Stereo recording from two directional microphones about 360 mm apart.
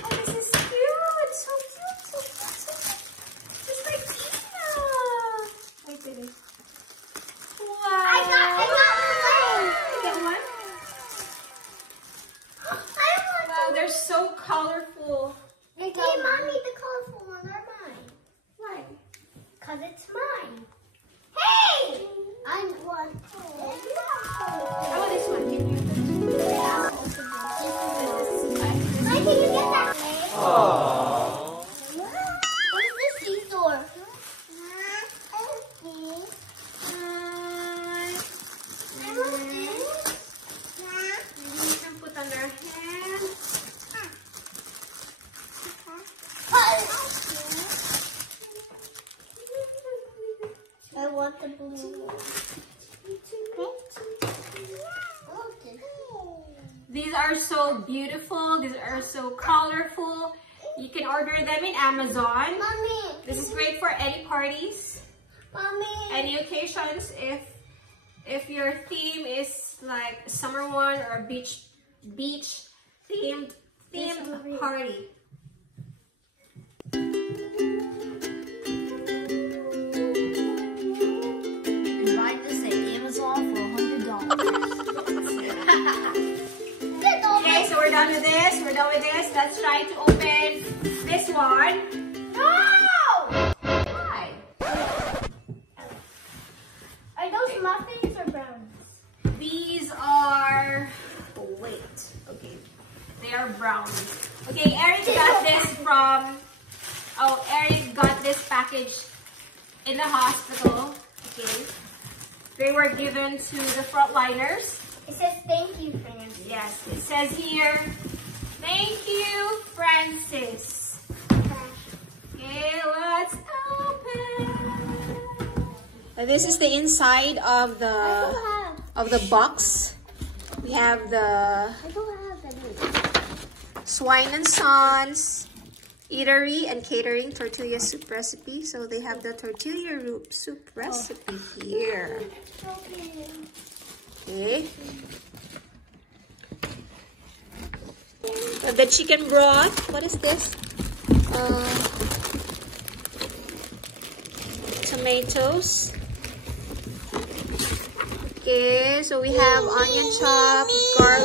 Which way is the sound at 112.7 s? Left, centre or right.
Centre.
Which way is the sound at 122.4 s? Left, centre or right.
Centre.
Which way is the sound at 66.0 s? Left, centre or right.
Centre.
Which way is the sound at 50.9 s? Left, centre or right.
Centre.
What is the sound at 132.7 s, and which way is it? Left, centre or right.
Bird, centre.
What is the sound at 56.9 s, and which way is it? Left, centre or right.
A woman's voice, centre.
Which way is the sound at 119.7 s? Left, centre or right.
Centre.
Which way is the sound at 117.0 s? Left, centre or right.
Centre.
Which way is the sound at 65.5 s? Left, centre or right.
Centre.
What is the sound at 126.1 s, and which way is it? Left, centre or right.
A woman's voice, centre.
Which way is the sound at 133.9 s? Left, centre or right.
Centre.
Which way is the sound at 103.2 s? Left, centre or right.
Centre.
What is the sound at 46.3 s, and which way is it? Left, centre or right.
Splash, centre.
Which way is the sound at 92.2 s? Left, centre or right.
Centre.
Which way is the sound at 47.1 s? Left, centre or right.
Centre.